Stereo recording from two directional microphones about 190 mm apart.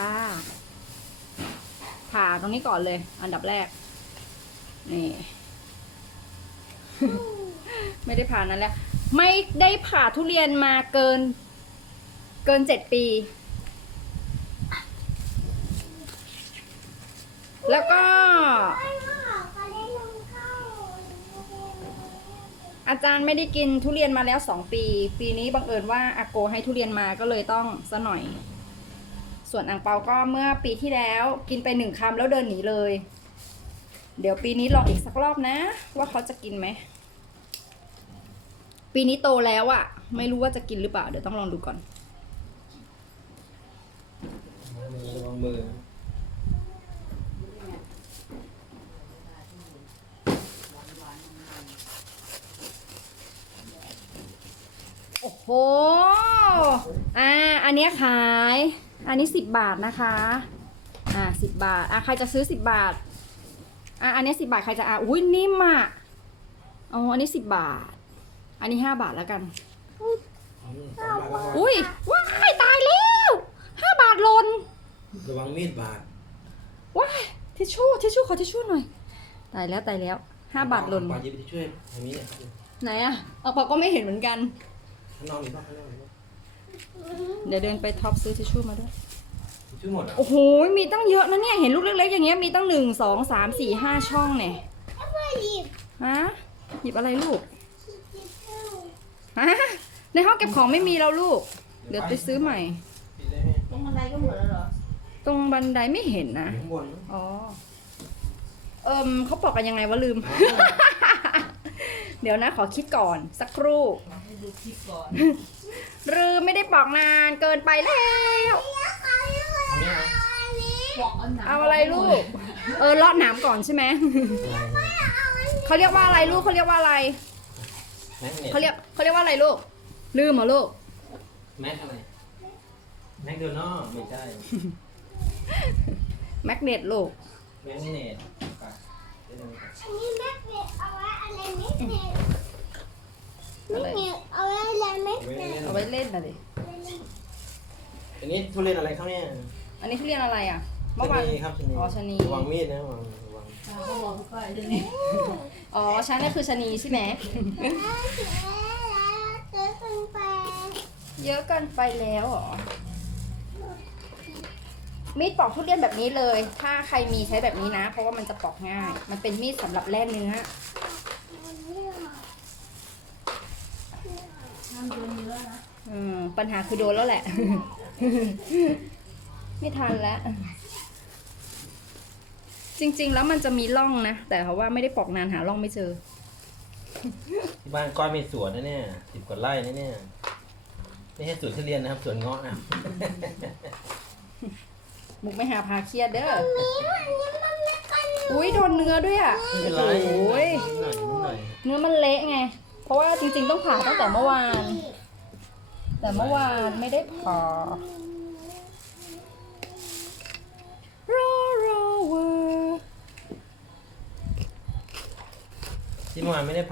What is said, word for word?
ผ่าตรงนี้ก่อนเลยอันดับแรกนี่ ไม่ได้ผ่านั้นแล้วไม่ได้ผ่าทุเรียนมาเกินเกินเจ็ดปีแล้วก็อาจารย์ไม่ได้กินทุเรียนมาแล้วสองปีปีนี้บังเอิญว่าอาโกให้ทุเรียนมาก็เลยต้องซะหน่อยส่วนอังเปาก็เมื่อปีที่แล้วกินไปหนึ่งคำแล้วเดินหนีเลยเดี๋ยวปีนี้ลองอีกสักรอบนะว่าเขาจะกินไหมปีนี้โตแล้วอะไม่รู้ว่าจะกินหรือเปล่าเดี๋ยวต้องลองดูก่อนระวังมือโอ้โหอ่าอันนี้ขายอันนี้สิบบาทนะคะอ่าสิบบาทอ่ะใครจะซื้อสิบบาทอ่ะอันนี้สิบบาทใครจะอ่ะอุ้ยนิ่มอ่ะอ๋ออันนี้สิบบาทอันนี้ห้าบาทแล้วกันอุ้ยว้ายตายแล้วห้าบาทหล่นระวังมีดบาดว้ายทิชชู่ทิชชู่ขอทิชชู่หน่อยตายแล้วตายแล้วห้าบาทหล่นปาหยิบทิชชู่ให้มีเนี่ยไหนอ่ะเอาปาก็ไม่เห็นเหมือนกันนอนอยู่บ้านเดี๋ยวเดินไปท็อปซื้อทิชชู่มาด้วยทิชชู่หมดอ่ะโอ้โหมีตั้งเยอะนะเนี่ยเห็นลูกเล็กๆอย่างเงี้ยมีตั้งหนึ่งสองสามสี่ห้าช่องเนี่ยฮะหยิบอะไรลูกฮะในห้องเก็บของไม่มีแล้วลูกเดี๋ยวไปซื้อใหม่ตรงบันไดก็หมดแล้วเหรอตรงบันไดไม่เห็นนะอ๋อเอิมเขาบอกกันยังไงวะลืมเดี๋ยวนะขอคิดก่อนสักครู่ลืมไม่ได้ปอกนานเกินไปแล้วเอาอะไรลูกเออเลาะหนามก่อนใช่ไหมเขาเรียกว่าอะไรลูกเขาเรียกว่าอะไรเขาเรียกเขาเรียกว่าอะไรลูกลืมเหรอลูกแม็กอะไรแม็กโดนัลด์ไม่ใช่แม็กเนตลูกแม็กเนตอันนี้แม็กเนตเอาไว้อะไรแม็กเนตแม็กเนตเอาไว้อะไรแม็กเนตเอาไว้เล่นนะดิอันนี้ทุเรียนอะไรเขาเนี่ยอันนี้ทุเรียนอะไรอ่ะเมื่อวานครับชะนีอ๋อชะนีวางมีดนะวางวางเขาบอกเขาไปเดี๋ยวนี้อ๋อฉันนี่คือชะนีใช่ไหมเยอะเกินไปแล้วเหรอมีดปอกทุเรียนแบบนี้เลยถ้าใครมีใช้แบบนี้นะเพราะว่ามันจะปอกง่ายมันเป็นมีดสำหรับแล่เนื้ออืมปัญหาคือโดนแล้วแหละไม่ทันแล้วจริงๆแล้วมันจะมีร่องนะแต่เพราะว่าไม่ได้ปอกนานหาร่องไม่เจอที่บ้านก้อยมีสวนนะเนี่ยสิบกว่าไร่นะเนี่ยไม่ใช่สวนทุเรียนนะครับสวนเงาะนะมุกไม่หาพาเครียดเด้ออุ้ยโดนเนื้อด้วยอ่ะโอ้ยเนื้อมันเละไงเพราะว่าจริงๆต้องผ่าตั้งแต่เมื่อวานแต่เมื่อวานไม่ได้ผ่ารอรอเวอร์ที่เมื่อวานไม่ได้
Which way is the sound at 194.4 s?
40° left (ahead or behind).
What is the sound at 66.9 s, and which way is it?
Speech, 25° left (ahead or behind).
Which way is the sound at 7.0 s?
30° left (ahead or behind).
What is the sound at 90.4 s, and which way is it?
A woman's voice, 35° left (ahead or behind).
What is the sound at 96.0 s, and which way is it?
A woman's voice, 30° left (ahead or behind).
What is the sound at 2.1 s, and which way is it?
A woman's voice, 30° left (ahead or behind).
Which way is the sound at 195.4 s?
35° left (ahead or behind).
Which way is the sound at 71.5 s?
25° left (ahead or behind).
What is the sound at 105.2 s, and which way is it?
A woman's voice, 50° left (ahead or behind).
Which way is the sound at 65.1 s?
25° left (ahead or behind).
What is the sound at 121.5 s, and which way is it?
A woman's voice, 50° left (ahead or behind).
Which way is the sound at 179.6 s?
40° left (ahead or behind).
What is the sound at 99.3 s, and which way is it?
A woman's voice, 45° left (ahead or behind).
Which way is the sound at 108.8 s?
45° left (ahead or behind).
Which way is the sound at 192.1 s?
10° right (ahead or behind).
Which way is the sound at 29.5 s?
35° left (ahead or behind).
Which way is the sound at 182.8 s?
45° left (ahead or behind).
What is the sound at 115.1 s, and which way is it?
A woman's voice, 45° left (ahead or behind).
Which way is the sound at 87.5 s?
30° left (ahead or behind).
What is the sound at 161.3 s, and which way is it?
A woman's voice, 45° left (ahead or behind).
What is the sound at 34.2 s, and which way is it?
A woman's voice, 40° left (ahead or behind).